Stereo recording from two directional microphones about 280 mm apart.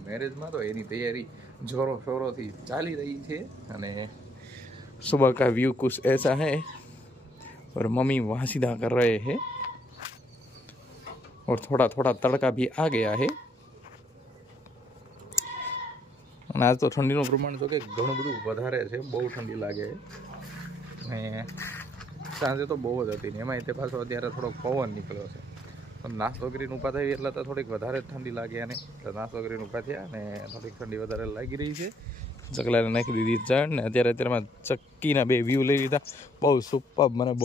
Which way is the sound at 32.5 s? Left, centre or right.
Centre.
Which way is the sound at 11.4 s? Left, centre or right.
Centre.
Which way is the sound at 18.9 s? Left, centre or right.
Centre.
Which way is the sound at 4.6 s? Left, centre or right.
Centre.